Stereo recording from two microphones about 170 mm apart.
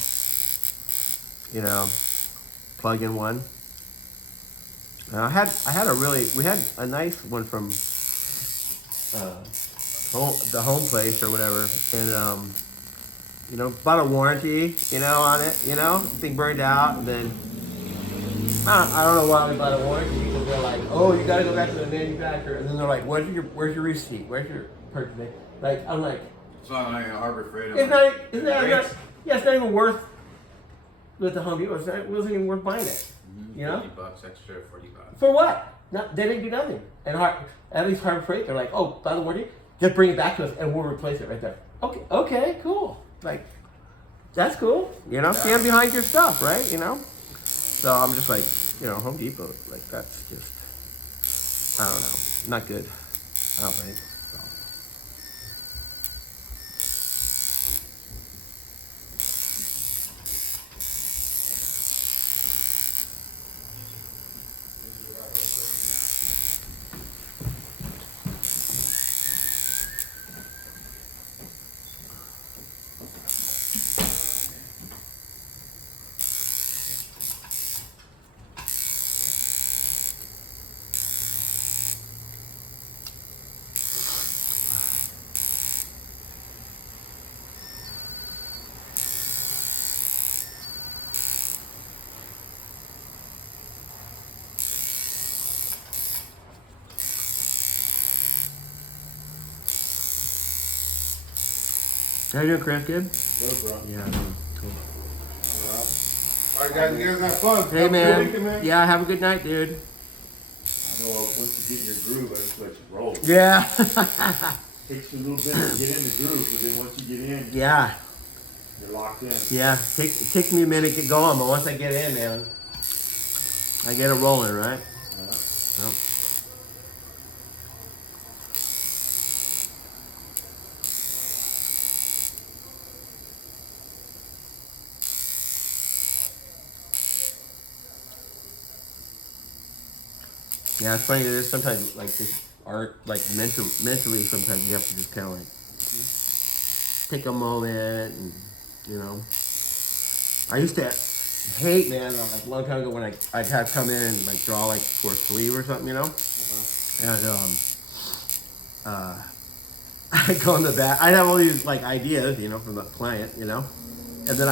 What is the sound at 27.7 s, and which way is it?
Speech, 10° left (ahead or behind).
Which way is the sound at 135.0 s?
10° right (ahead or behind).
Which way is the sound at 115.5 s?
10° left (ahead or behind).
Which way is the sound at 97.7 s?
15° right (ahead or behind).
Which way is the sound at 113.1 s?
15° left (ahead or behind).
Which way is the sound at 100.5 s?
15° right (ahead or behind).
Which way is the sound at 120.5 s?
10° left (ahead or behind).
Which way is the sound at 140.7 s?
10° left (ahead or behind).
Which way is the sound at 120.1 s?
10° right (ahead or behind).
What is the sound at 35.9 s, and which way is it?
Speech, 15° left (ahead or behind).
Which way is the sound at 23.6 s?
10° left (ahead or behind).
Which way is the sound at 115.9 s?
10° right (ahead or behind).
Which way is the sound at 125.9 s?
10° right (ahead or behind).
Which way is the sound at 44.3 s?
15° left (ahead or behind).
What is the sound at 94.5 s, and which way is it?
Ratchet, 10° right (ahead or behind).